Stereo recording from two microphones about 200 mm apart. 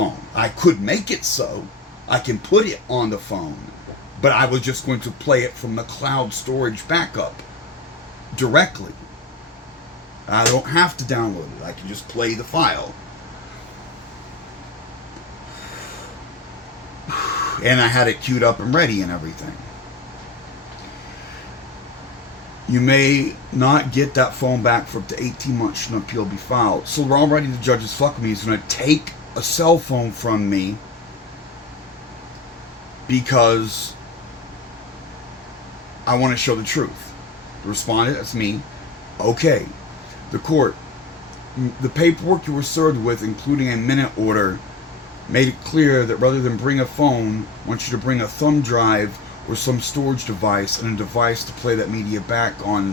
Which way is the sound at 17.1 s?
55° left (ahead or behind).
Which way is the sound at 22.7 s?
55° left (ahead or behind).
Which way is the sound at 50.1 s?
55° left (ahead or behind).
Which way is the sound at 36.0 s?
55° left (ahead or behind).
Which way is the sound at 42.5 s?
55° left (ahead or behind).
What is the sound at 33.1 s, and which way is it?
Speech, 55° left (ahead or behind).